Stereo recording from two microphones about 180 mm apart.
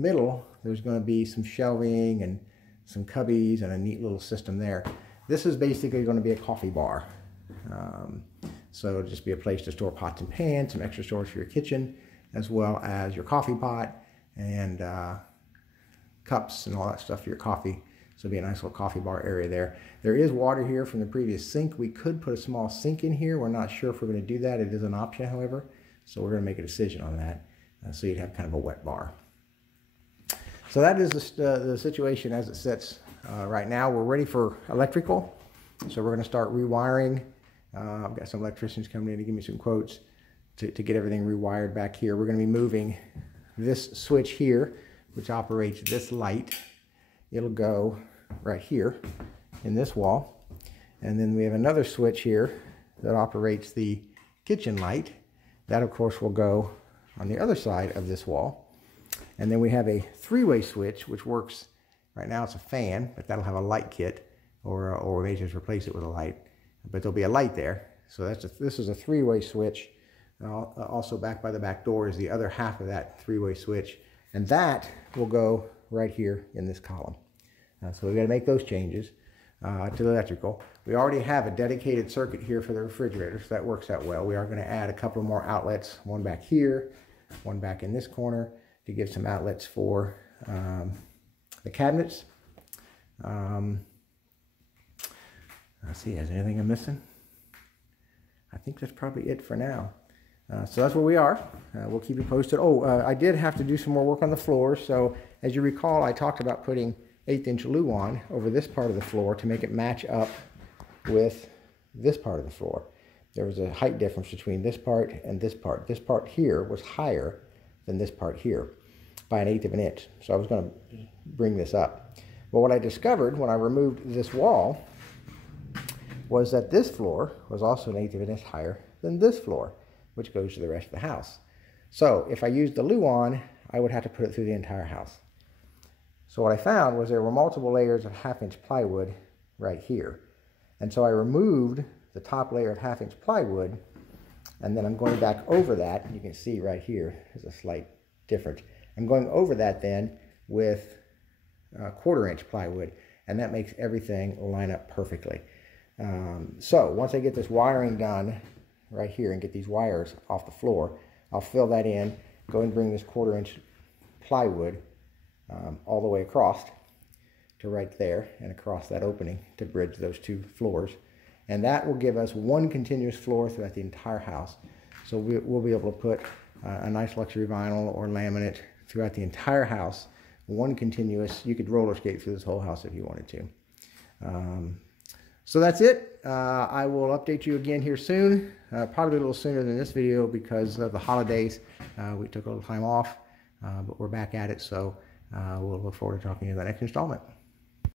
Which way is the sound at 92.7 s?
Centre (ahead or behind).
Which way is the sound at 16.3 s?
5° left (ahead or behind).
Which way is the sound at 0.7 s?
Centre (ahead or behind).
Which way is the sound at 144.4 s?
10° left (ahead or behind).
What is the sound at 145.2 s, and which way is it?
Speech, 10° left (ahead or behind).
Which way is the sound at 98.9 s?
15° left (ahead or behind).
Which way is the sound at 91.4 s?
Centre (ahead or behind).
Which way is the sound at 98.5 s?
Centre (ahead or behind).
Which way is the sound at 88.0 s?
Centre (ahead or behind).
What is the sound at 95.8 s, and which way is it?
Speech, centre (ahead or behind).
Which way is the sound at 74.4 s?
20° left (ahead or behind).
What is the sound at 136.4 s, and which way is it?
Speech, 10° left (ahead or behind).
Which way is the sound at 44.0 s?
Centre (ahead or behind).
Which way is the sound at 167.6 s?
10° left (ahead or behind).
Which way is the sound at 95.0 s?
5° right (ahead or behind).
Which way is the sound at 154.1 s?
5° left (ahead or behind).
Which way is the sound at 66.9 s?
Centre (ahead or behind).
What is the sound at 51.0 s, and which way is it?
Speech, centre (ahead or behind).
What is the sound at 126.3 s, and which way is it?
Speech, 5° left (ahead or behind).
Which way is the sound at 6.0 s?
15° left (ahead or behind).